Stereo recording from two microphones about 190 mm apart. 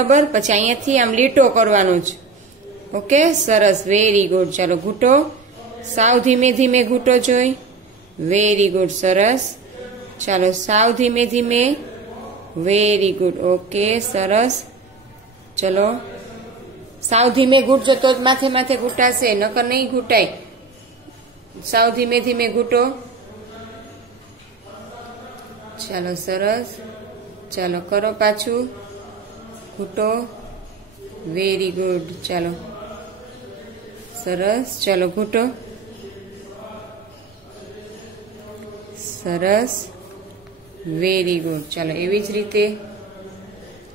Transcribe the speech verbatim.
બરાબર, પછી અહીંયાથી આમ લીટો કરવાનું છે. ઓકે, સરસ, વેરી ગુડ. ચાલો ઘૂંટો, સાવ ધીમે ધીમે ઘૂંટો જોઈ. વેરી ગુડ, સરસ. ચાલો સાવ ધીમે ધીમે. Very good. ઓકે, સરસ. ચલો સાવ ધીમે ઘૂંટજો તો જ માથે માથે ઘૂંટાશે, નકર નહીં ઘૂંટાય. સાવ ધીમે ધીમે ઘૂંટો. ચાલો સરસ. ચાલો કરો પાછું ઘૂંટો. Very good. ચાલો સરસ. ચાલો ઘૂંટો. સરસ, વેરી ગુડ. ચાલો એવી જ રીતે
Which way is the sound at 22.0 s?
55° right (ahead or behind).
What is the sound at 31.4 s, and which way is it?
A woman's voice, 55° right (ahead or behind).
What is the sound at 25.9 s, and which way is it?
A woman's voice, 55° right (ahead or behind).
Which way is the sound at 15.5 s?
35° right (ahead or behind).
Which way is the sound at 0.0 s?
40° right (ahead or behind).